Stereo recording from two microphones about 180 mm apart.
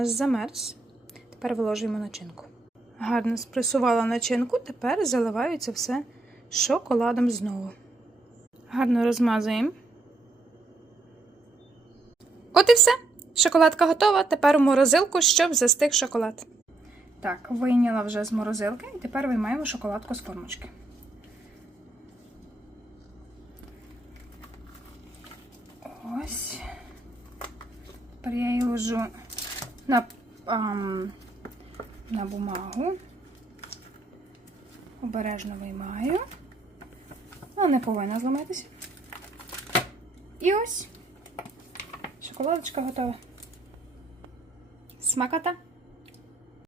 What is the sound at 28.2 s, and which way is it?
Speech, 15° right (ahead or behind).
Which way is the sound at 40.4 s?
45° right (ahead or behind).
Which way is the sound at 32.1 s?
35° right (ahead or behind).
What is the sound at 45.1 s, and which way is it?
Speech, 35° right (ahead or behind).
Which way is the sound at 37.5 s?
40° right (ahead or behind).